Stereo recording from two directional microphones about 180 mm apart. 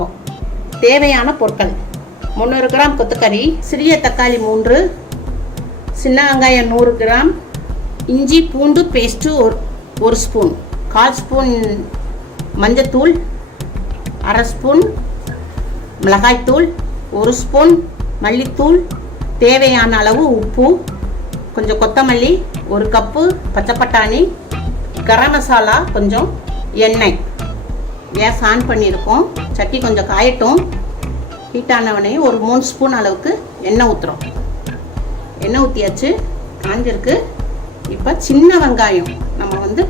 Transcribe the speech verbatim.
தேவையான பொருட்கள்: முந்நூறு கிராம் கொத்துக்கறி, சிறிய தக்காளி மூன்று, சின்ன வெங்காயம் நூறு கிராம், இஞ்சி பூண்டு பேஸ்ட்டு ஒரு ஒரு ஸ்பூன், கால் ஸ்பூன் மஞ்சத்தூள், அரை ஸ்பூன் மிளகாய்த்தூள், ஒரு ஸ்பூன் மல்லித்தூள், தேவையான அளவு உப்பு, கொஞ்சம் கொத்தமல்லி, ஒரு கப்பு பச்சை பட்டாணி, கரம் மசாலா கொஞ்சம், எண்ணெய். கேஸ் ஆன் பண்ணியிருக்கோம். சட்டி கொஞ்சம் காயட்டும். ஹீட் ஆனவனே ஒரு மூணு ஸ்பூன் அளவுக்கு எண்ணெய் ஊற்றுறோம். எண்ணெய் ஊற்றியாச்சு, காஞ்சிருக்கு. இப்போ சின்ன வெங்காயம் நம்ம வந்து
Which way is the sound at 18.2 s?
70° left (ahead or behind).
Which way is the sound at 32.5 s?
75° left (ahead or behind).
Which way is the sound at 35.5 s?
65° left (ahead or behind).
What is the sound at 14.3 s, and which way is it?
Speech, 65° left (ahead or behind).